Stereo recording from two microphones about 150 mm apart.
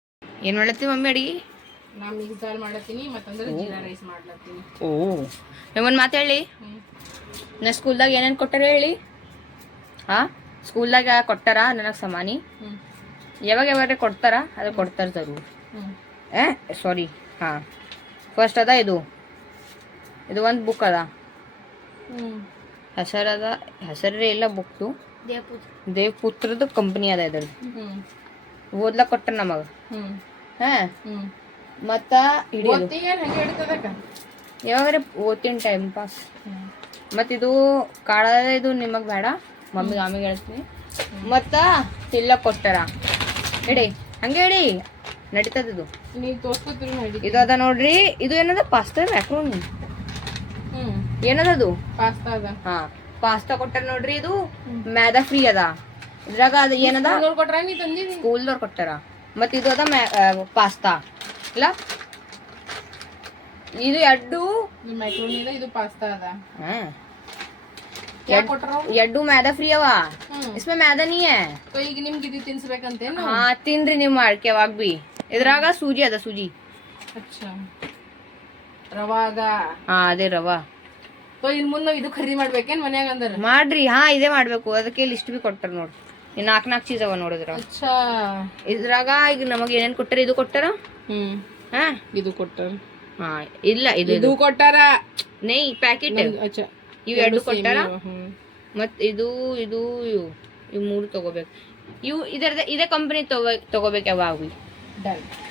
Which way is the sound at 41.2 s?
25° left (ahead or behind).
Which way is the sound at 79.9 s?
15° right (ahead or behind).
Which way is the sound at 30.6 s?
30° left (ahead or behind).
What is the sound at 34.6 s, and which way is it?
Speech, 15° left (ahead or behind).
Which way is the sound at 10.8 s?
15° left (ahead or behind).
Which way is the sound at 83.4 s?
10° right (ahead or behind).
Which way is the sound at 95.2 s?
Centre (ahead or behind).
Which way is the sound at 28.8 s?
10° left (ahead or behind).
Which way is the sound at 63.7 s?
10° left (ahead or behind).